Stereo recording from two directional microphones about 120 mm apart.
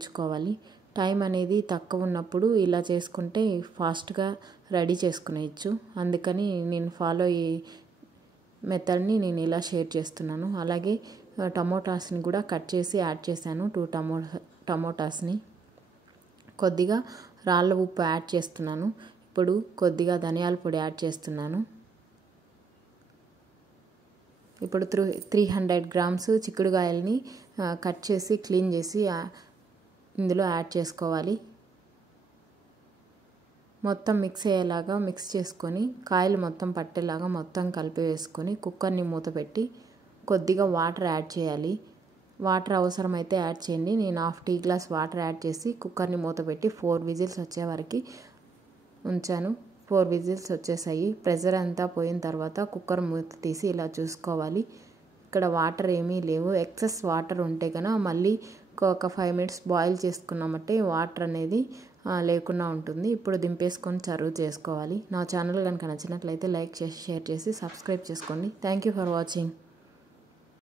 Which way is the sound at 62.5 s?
15° right (ahead or behind).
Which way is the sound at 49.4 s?
25° right (ahead or behind).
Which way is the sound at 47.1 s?
30° right (ahead or behind).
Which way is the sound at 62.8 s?
25° right (ahead or behind).